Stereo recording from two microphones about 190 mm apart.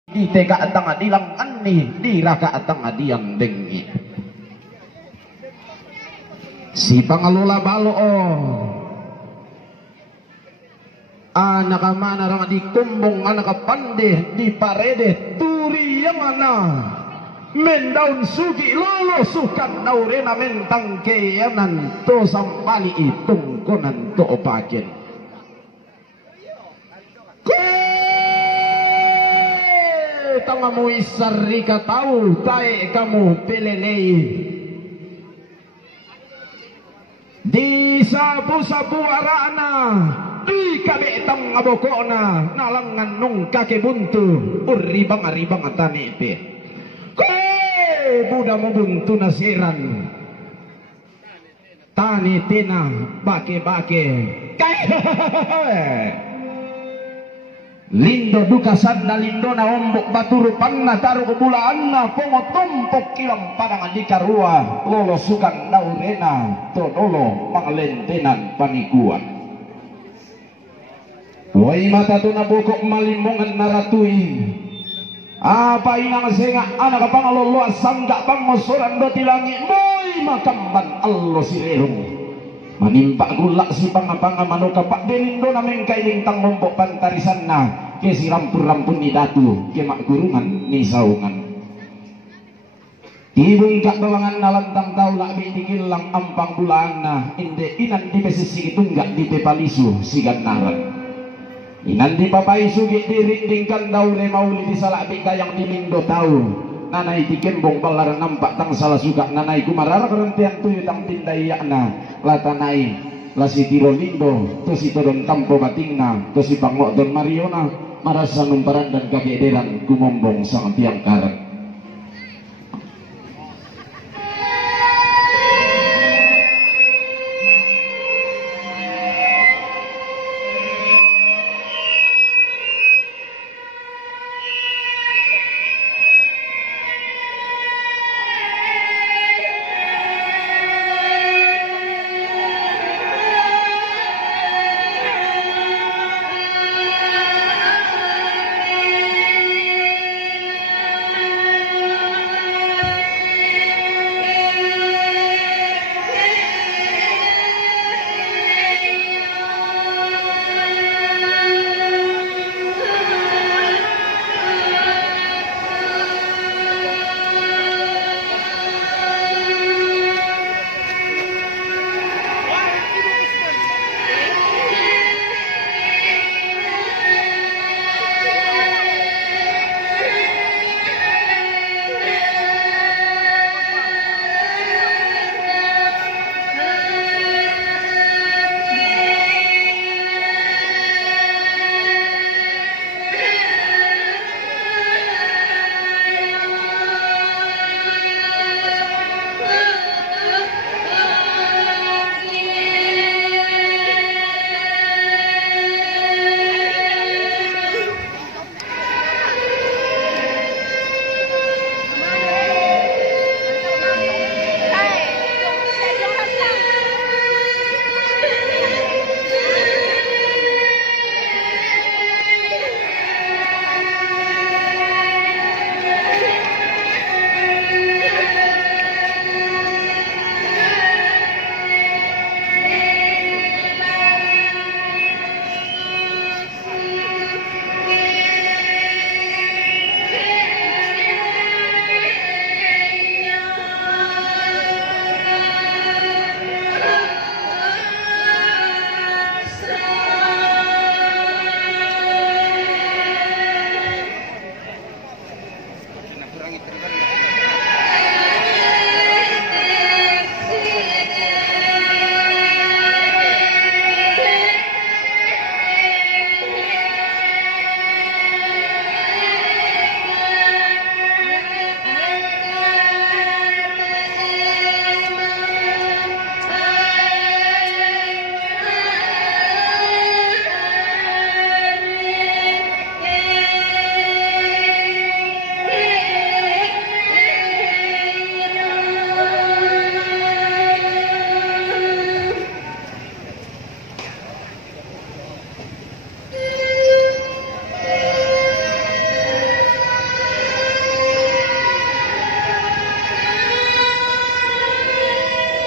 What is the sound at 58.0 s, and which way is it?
A man's voice, 25° right (ahead or behind).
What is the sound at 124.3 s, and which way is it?
Music, 25° right (ahead or behind).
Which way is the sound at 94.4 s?
25° right (ahead or behind).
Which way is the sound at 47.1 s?
30° right (ahead or behind).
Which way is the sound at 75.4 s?
15° right (ahead or behind).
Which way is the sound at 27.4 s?
25° right (ahead or behind).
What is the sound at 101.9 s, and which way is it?
Speech, 15° right (ahead or behind).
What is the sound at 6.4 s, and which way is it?
A man's voice, 20° right (ahead or behind).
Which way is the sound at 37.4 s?
30° right (ahead or behind).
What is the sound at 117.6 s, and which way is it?
A man's voice, 20° right (ahead or behind).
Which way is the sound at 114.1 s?
15° right (ahead or behind).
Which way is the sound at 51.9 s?
30° right (ahead or behind).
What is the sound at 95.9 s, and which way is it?
Speech, 15° right (ahead or behind).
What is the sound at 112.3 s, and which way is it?
Speech, 15° right (ahead or behind).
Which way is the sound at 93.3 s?
20° right (ahead or behind).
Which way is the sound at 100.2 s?
20° right (ahead or behind).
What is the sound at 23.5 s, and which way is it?
A man's voice, 25° right (ahead or behind).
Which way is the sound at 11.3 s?
20° right (ahead or behind).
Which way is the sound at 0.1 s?
15° right (ahead or behind).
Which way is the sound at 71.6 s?
15° right (ahead or behind).